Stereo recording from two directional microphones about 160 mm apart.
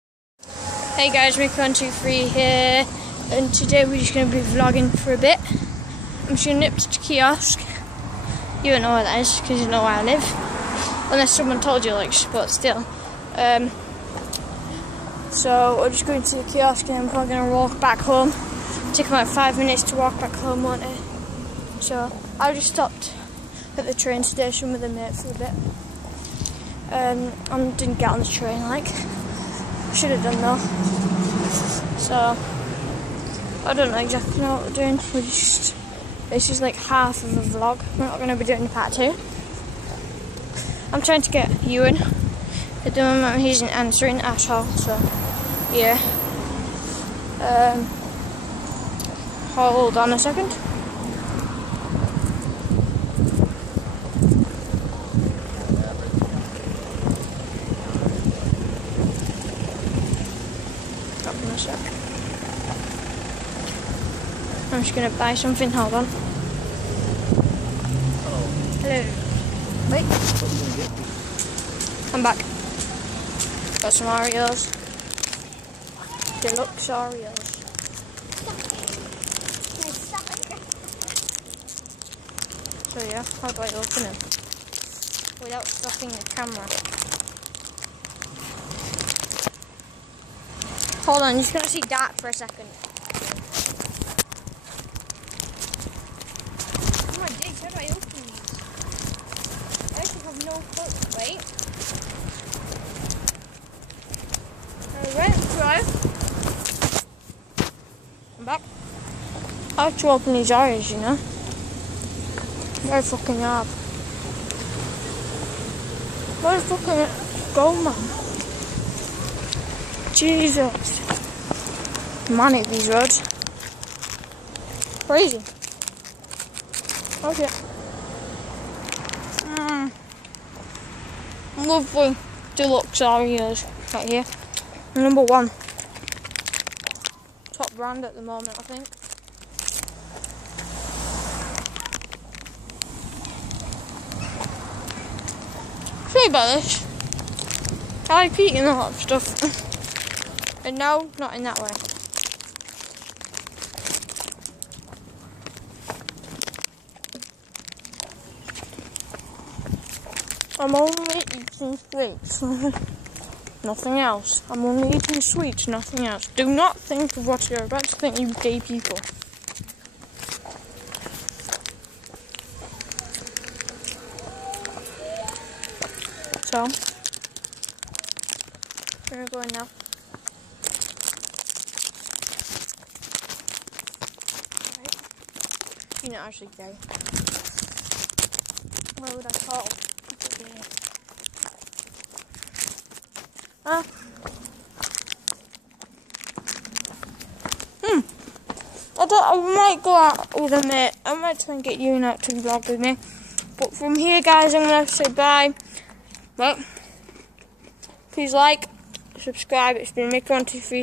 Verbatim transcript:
Hey guys, Mickey one two three here, and today we're just going to be vlogging for a bit. I'm just going to nip to the kiosk. You don't know where that is because you know where I live, unless someone told you, like, but still. Um, so we're just going to the kiosk and I'm probably going to walk back home. It'll take about five minutes to walk back home, won't it? So I just stopped at the train station with a mate for a bit. Um, I didn't get on the train, like. Should have done though. So I don't know exactly know what we're doing. We're just this is like half of a vlog. We're not going to be doing part two. I'm trying to get Ewan. At the moment he's not answering at all. So yeah. Um, hold on a second. I'm just going to buy something, hold on. Hello. Hello. Wait. I'm back. Got some Oreos. Deluxe Oreos. So yeah, how do I open them? Without stopping the camera. Hold on, I'm just going to see that for a second. How do I open these? I actually have no clue. Wait. Alright, try. I'm back. I have to open these Oreos, you know. Very fucking hard. Where the fucking go, man? Jesus. Manic, these roads. Crazy. Okay. Mm. Lovely deluxe Oreos right here. Number one. Top brand at the moment, I think. Sorry about this. I like eating a lot of stuff. And no, not in that way. I'm only eating sweets, nothing else. I'm only eating sweets, nothing else. Do not think of what you're about to think, you gay people. So, we're going now. Right. You're not actually gay. Why would I call? Ah. Hmm. I thought I might go out with a mate. I might try and get you out to vlog with me. But from here, guys, I'm going to say bye. Well, please like, subscribe. It's been Mickey one two three.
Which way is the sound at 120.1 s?
10° right (ahead or behind).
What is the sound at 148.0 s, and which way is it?
Speech, 10° right (ahead or behind).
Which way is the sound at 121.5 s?
40° left (ahead or behind).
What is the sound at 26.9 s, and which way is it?
Speech, 10° right (ahead or behind).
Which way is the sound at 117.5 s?
5° right (ahead or behind).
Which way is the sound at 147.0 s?
15° left (ahead or behind).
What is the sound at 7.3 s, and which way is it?
Speech, 15° right (ahead or behind).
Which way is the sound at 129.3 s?
5° right (ahead or behind).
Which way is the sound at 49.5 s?
5° right (ahead or behind).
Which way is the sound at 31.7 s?
25° right (ahead or behind).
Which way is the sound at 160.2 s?
5° right (ahead or behind).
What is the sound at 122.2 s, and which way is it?
Speech, 15° right (ahead or behind).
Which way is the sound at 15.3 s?
15° right (ahead or behind).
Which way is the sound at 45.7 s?
Centre (ahead or behind).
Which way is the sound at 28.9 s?
20° right (ahead or behind).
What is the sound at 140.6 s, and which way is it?
Vehicle, 30° left (ahead or behind).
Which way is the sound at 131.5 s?
10° right (ahead or behind).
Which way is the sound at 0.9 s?
Centre (ahead or behind).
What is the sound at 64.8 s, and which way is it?
Speech, 5° right (ahead or behind).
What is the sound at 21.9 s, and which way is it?
Speech, 10° right (ahead or behind).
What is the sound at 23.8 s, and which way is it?
Speech, 10° right (ahead or behind).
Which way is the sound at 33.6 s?
10° right (ahead or behind).